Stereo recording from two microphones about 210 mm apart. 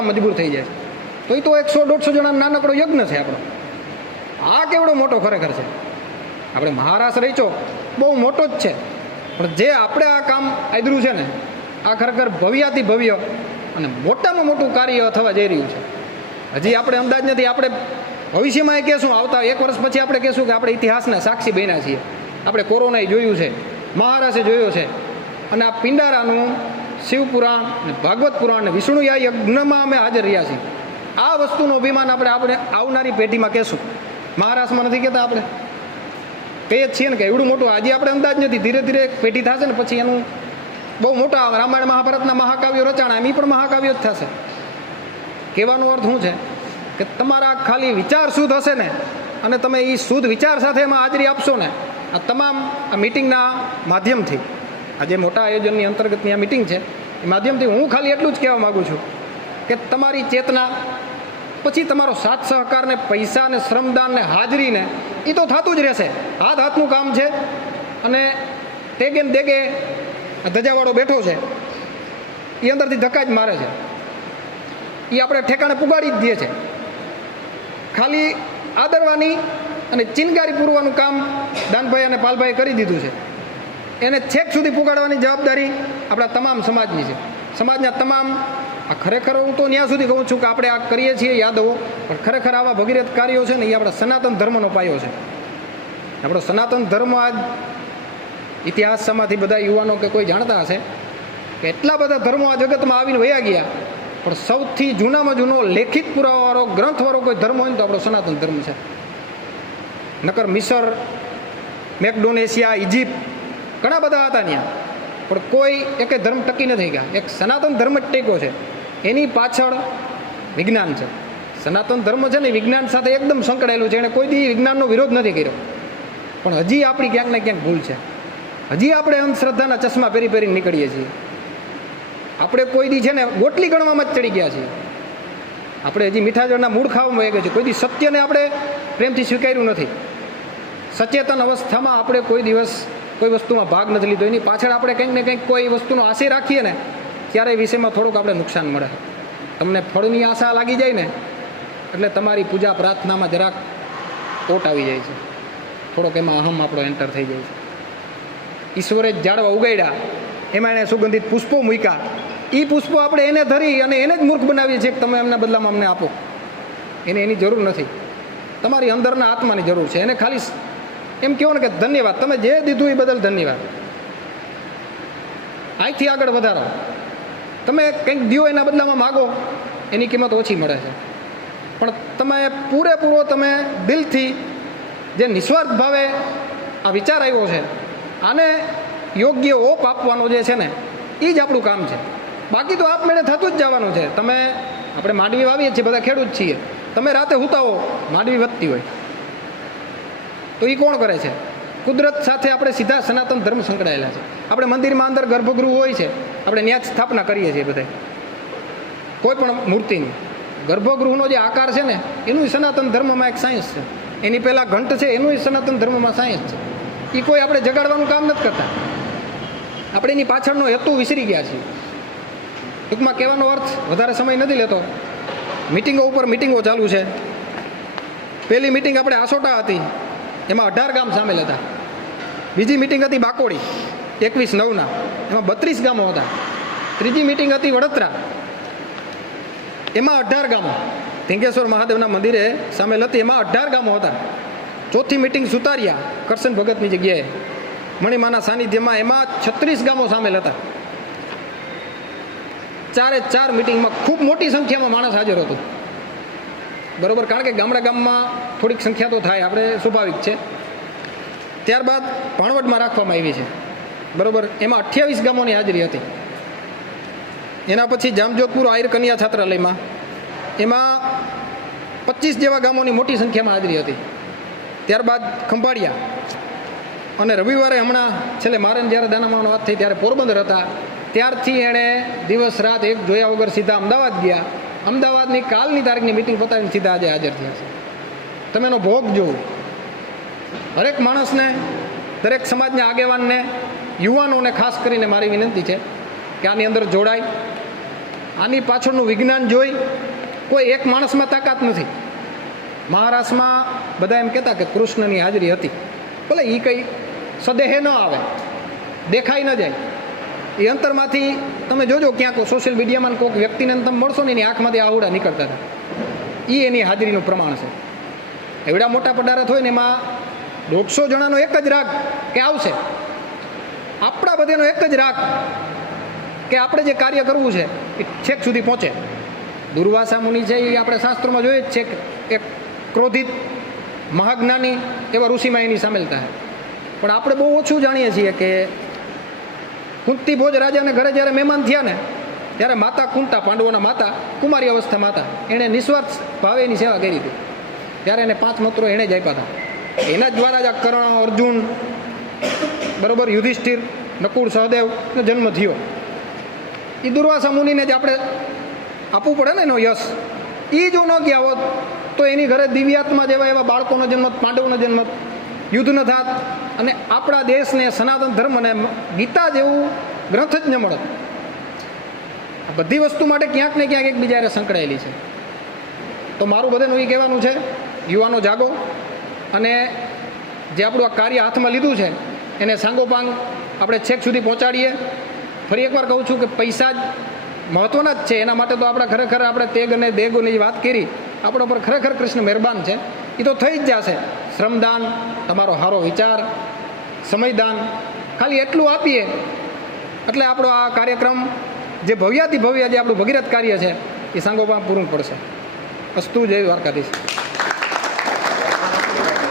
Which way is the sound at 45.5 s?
45° right (ahead or behind).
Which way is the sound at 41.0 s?
45° right (ahead or behind).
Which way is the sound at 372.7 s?
45° right (ahead or behind).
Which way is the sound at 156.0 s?
45° right (ahead or behind).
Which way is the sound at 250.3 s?
45° right (ahead or behind).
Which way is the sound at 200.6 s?
45° right (ahead or behind).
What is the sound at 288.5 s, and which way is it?
A man's voice, 45° right (ahead or behind).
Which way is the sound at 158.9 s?
45° right (ahead or behind).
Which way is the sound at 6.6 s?
50° right (ahead or behind).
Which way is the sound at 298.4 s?
50° right (ahead or behind).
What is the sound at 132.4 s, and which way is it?
Speech, 45° right (ahead or behind).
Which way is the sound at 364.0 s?
40° right (ahead or behind).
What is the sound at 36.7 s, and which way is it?
A man's voice, 40° right (ahead or behind).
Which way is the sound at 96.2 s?
50° right (ahead or behind).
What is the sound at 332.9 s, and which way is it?
A man's voice, 45° right (ahead or behind).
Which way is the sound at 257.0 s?
50° right (ahead or behind).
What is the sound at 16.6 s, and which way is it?
A man's voice, 50° right (ahead or behind).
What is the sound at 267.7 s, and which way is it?
A man's voice, 50° right (ahead or behind).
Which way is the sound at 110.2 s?
45° right (ahead or behind).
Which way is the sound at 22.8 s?
45° right (ahead or behind).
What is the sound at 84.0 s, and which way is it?
A man's voice, 50° right (ahead or behind).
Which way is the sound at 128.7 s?
45° right (ahead or behind).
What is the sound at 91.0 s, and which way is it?
A man's voice, 45° right (ahead or behind).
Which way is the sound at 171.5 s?
40° right (ahead or behind).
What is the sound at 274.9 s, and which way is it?
A man's voice, 50° right (ahead or behind).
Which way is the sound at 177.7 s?
55° right (ahead or behind).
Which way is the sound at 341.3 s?
45° right (ahead or behind).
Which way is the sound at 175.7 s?
45° right (ahead or behind).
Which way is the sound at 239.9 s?
50° right (ahead or behind).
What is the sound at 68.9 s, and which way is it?
A man's voice, 45° right (ahead or behind).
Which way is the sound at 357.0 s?
45° right (ahead or behind).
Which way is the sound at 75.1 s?
45° right (ahead or behind).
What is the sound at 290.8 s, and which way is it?
A man's voice, 45° right (ahead or behind).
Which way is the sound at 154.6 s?
45° right (ahead or behind).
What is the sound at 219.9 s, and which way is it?
A man's voice, 45° right (ahead or behind).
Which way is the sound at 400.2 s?
50° right (ahead or behind).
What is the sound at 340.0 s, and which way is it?
A man's voice, 45° right (ahead or behind).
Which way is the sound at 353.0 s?
45° right (ahead or behind).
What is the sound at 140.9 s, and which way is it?
A man's voice, 45° right (ahead or behind).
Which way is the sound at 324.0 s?
45° right (ahead or behind).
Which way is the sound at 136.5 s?
50° right (ahead or behind).